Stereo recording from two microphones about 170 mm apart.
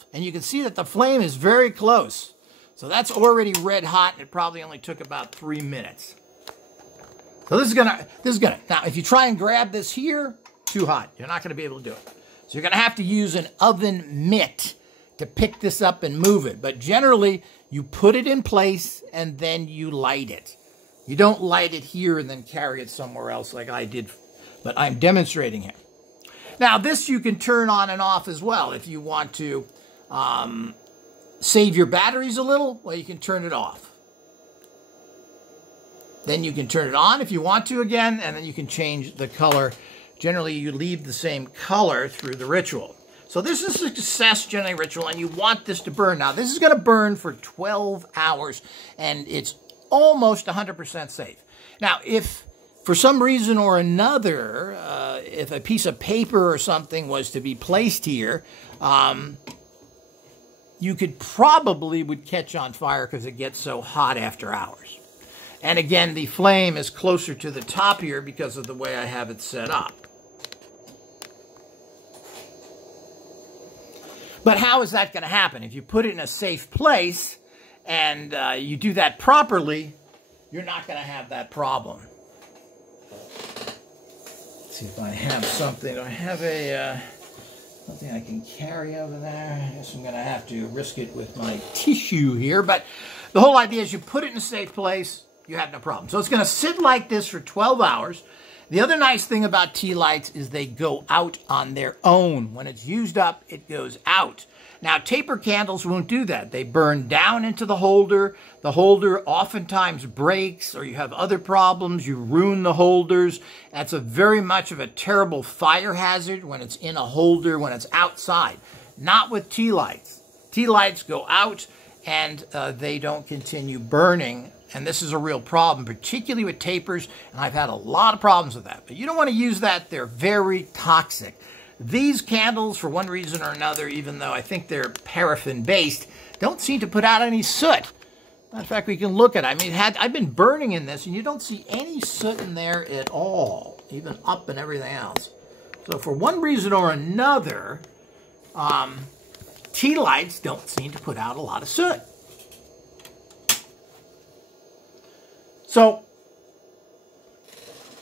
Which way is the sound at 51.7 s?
5° right (ahead or behind).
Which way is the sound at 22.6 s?
20° right (ahead or behind).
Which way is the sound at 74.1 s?
40° left (ahead or behind).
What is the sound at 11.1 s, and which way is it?
Speech, centre (ahead or behind).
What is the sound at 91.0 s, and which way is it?
Speech, 40° left (ahead or behind).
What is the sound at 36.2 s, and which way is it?
Speech, 25° right (ahead or behind).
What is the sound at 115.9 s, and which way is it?
Speech, 15° right (ahead or behind).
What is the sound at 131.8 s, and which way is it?
Speech, centre (ahead or behind).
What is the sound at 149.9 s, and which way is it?
Speech, 10° right (ahead or behind).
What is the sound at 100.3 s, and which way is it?
Speech, centre (ahead or behind).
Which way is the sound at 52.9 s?
45° right (ahead or behind).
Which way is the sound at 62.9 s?
20° left (ahead or behind).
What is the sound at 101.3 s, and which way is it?
Speech, 30° left (ahead or behind).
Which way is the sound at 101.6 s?
45° left (ahead or behind).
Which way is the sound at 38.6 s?
45° left (ahead or behind).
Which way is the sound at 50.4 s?
5° left (ahead or behind).